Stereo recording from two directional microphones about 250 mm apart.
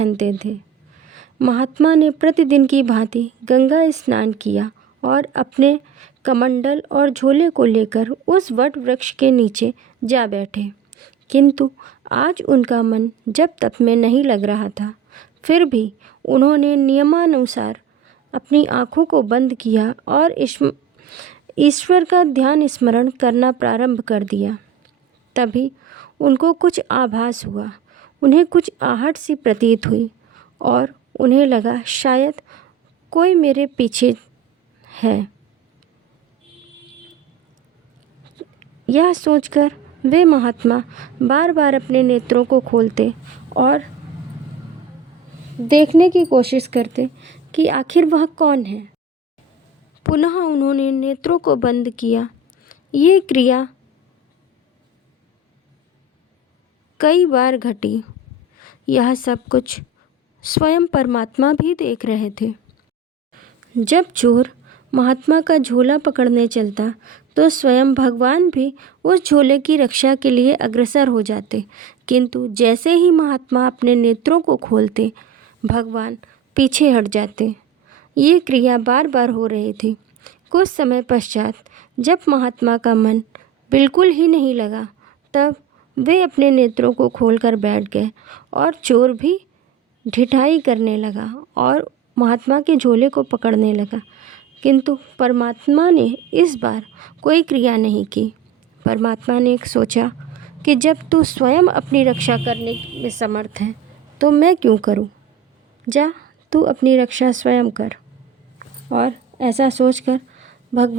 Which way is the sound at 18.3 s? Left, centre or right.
Right.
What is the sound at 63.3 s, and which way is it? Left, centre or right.
Speech, right.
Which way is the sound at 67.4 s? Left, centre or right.
Right.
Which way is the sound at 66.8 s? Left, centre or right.
Right.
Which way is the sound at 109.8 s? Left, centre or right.
Right.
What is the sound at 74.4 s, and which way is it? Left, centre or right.
A woman's voice, right.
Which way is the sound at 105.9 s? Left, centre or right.
Right.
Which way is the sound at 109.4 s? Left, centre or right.
Right.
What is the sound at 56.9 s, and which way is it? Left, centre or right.
A woman's voice, left.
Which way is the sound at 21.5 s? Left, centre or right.
Right.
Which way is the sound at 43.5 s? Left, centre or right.
Right.